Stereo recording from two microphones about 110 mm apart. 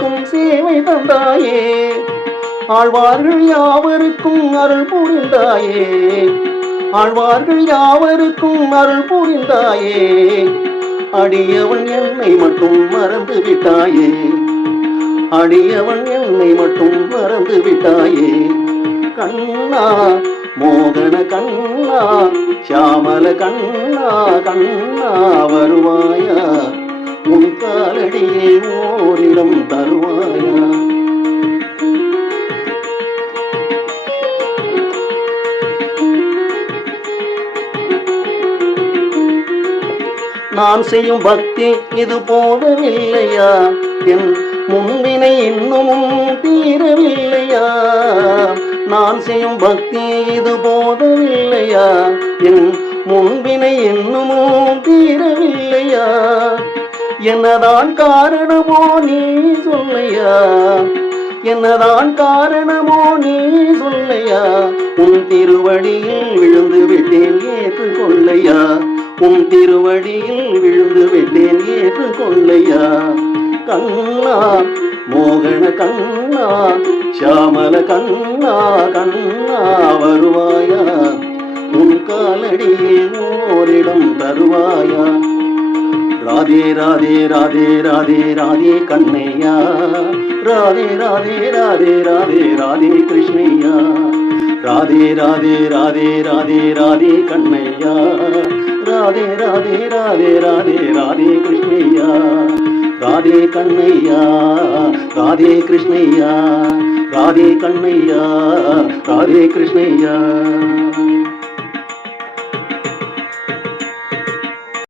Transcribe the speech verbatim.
சேவை தந்தாயே ஆழ்வார்கள் யாவருக்கும் அருள் புரிந்தாயே ஆழ்வார்கள் யாவருக்கும் அருள் புரிந்தாயே அடியவன் என்னை மட்டும் மறந்து விட்டாயே அடியவன் என்னை மட்டும் மறந்து விட்டாயே கண்ணா மோகன கண்ணா சியாமல கண்ணா கண்ணா வருவாயா உன் காலடியே ஓரிடம் தருவாயா நான் செய்யும் பக்தி இது போதவில்லையா என் முன்வினை இன்னமும் தீரவில்லையா நான் செய்யும் பக்தி இது போதவில்லையா என் முன்வினை இன்னமும் தீரவில்லையா என்னதான் காரணமோ நீ சொல்லையா என்னதான் காரணமோ நீ சொல்லையா உன் திருவடியில் விழுந்து விட்டேன் ஏற்றுக்கொள்ளையா உன் திருவடியில் விழுந்து விட்டேன் ஏற்றுக்கொள்ளையா கண்ணா மோகன கண்ணா சியாமல கண்ணா கண்ணா வருவாயா உன் காலடியில் ஓரிடம் தருவாயா ராதே ராதே ராதே ராதே ராதே கண்ணையா ராதே ராதே ராதே ராதே ராதே கிருஷ்ணையா ராதே ராதே ராதே ராதே ராதே கண்ணையா ராதே ராதே ராதே ராதே ராதே கிருஷ்ணையா ராதே கண்ணையா ராதே கிருஷ்ணையா ராதே கண்ணையா ராதே கிருஷ்ணையா.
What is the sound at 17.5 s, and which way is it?
Music, centre (ahead or behind).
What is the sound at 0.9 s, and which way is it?
Carnatic music, 15° right (ahead or behind).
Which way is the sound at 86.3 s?
Centre (ahead or behind).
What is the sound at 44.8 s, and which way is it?
Music, centre (ahead or behind).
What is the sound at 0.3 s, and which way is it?
Music, centre (ahead or behind).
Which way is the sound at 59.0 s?
15° right (ahead or behind).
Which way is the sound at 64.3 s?
Centre (ahead or behind).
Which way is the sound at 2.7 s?
Centre (ahead or behind).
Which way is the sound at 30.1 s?
35° left (ahead or behind).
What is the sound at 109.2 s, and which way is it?
Speech, 10° right (ahead or behind).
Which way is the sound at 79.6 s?
5° right (ahead or behind).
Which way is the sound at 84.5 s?
Centre (ahead or behind).